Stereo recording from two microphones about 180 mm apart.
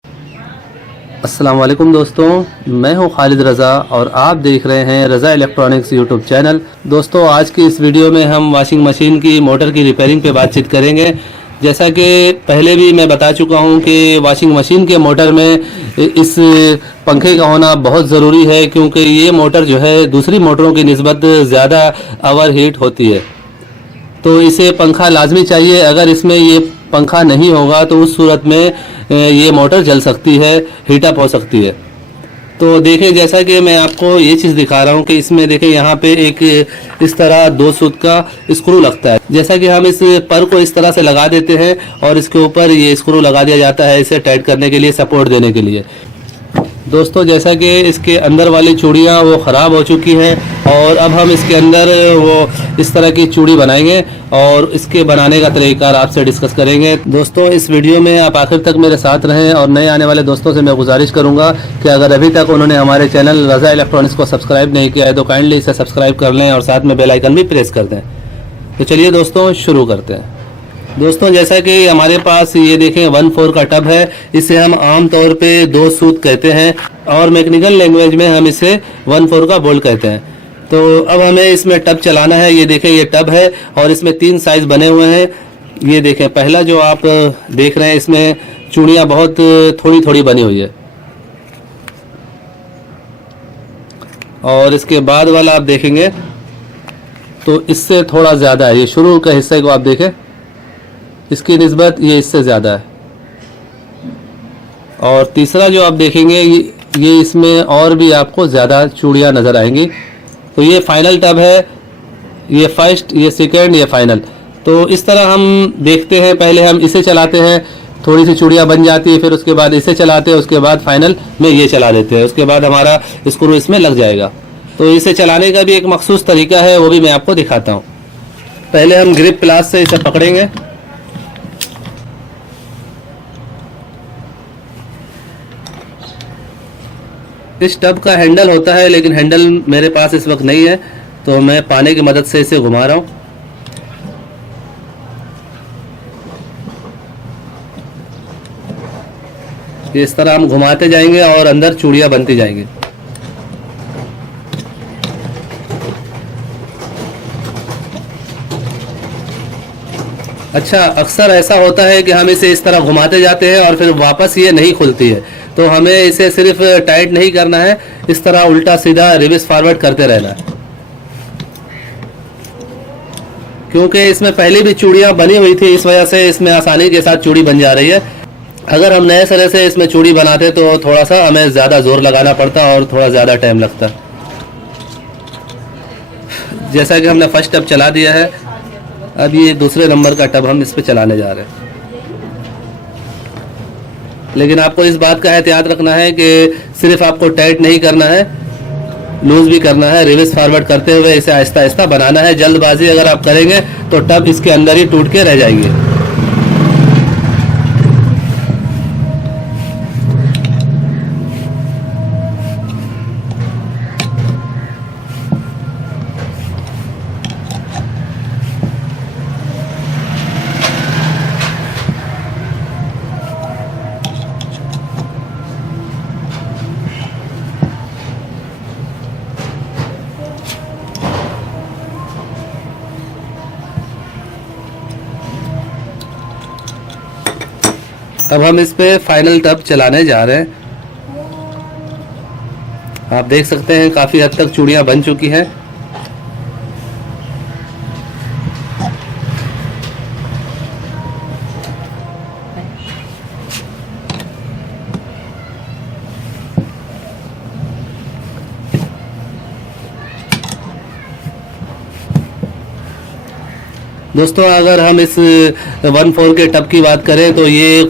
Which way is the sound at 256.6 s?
Centre (ahead or behind).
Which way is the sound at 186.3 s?
55° left (ahead or behind).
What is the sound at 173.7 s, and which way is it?
Speech, 55° left (ahead or behind).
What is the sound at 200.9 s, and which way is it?
A man's voice, 50° left (ahead or behind).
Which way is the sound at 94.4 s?
35° left (ahead or behind).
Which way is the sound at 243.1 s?
55° left (ahead or behind).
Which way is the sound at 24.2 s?
35° left (ahead or behind).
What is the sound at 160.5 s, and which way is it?
Speech, 55° left (ahead or behind).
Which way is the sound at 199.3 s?
50° left (ahead or behind).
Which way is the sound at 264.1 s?
50° left (ahead or behind).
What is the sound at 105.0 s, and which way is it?
A man's voice, 35° left (ahead or behind).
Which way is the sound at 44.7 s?
40° left (ahead or behind).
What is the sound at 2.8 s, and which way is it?
A man's voice, 20° left (ahead or behind).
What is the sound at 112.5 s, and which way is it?
Speech, 35° left (ahead or behind).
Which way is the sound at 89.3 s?
35° left (ahead or behind).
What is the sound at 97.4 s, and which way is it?
Speech, 35° left (ahead or behind).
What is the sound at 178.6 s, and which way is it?
A man's voice, 50° left (ahead or behind).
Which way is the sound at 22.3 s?
35° left (ahead or behind).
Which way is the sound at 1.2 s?
20° left (ahead or behind).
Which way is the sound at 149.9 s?
55° left (ahead or behind).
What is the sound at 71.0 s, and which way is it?
A man's voice, 45° left (ahead or behind).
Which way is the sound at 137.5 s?
60° left (ahead or behind).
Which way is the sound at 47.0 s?
30° left (ahead or behind).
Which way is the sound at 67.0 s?
40° left (ahead or behind).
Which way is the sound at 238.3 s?
50° left (ahead or behind).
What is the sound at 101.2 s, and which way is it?
Speech, 25° left (ahead or behind).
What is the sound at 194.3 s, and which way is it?
A man's voice, 50° left (ahead or behind).